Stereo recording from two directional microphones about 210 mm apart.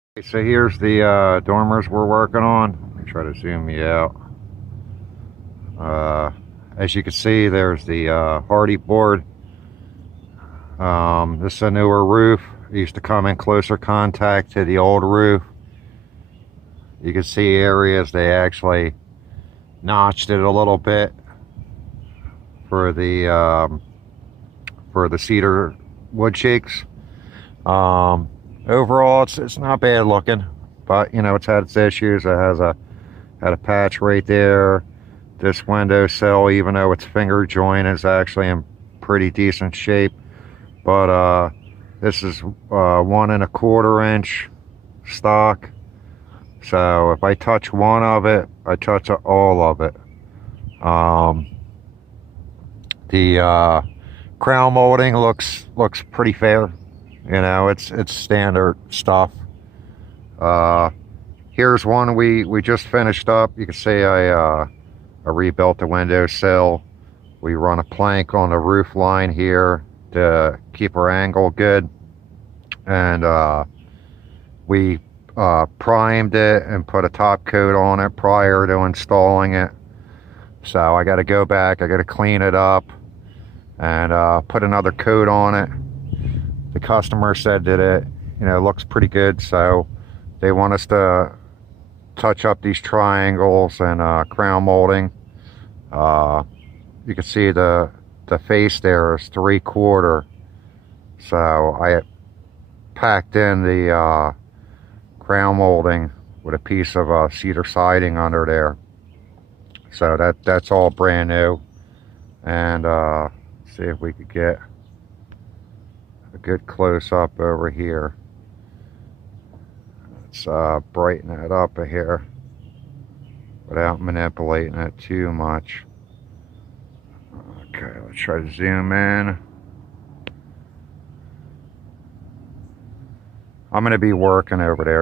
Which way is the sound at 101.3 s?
5° right (ahead or behind).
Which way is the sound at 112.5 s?
10° right (ahead or behind).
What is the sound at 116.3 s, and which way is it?
Speech, centre (ahead or behind).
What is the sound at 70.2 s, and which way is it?
Speech, 5° right (ahead or behind).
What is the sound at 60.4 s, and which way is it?
Speech, 10° right (ahead or behind).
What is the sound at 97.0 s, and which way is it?
Speech, 5° right (ahead or behind).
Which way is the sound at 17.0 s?
15° right (ahead or behind).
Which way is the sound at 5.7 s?
Centre (ahead or behind).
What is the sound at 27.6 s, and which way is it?
Speech, 20° right (ahead or behind).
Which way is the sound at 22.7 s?
10° right (ahead or behind).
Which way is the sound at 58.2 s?
15° right (ahead or behind).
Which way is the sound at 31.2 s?
Centre (ahead or behind).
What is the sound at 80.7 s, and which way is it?
Speech, 15° right (ahead or behind).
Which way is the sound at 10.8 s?
5° right (ahead or behind).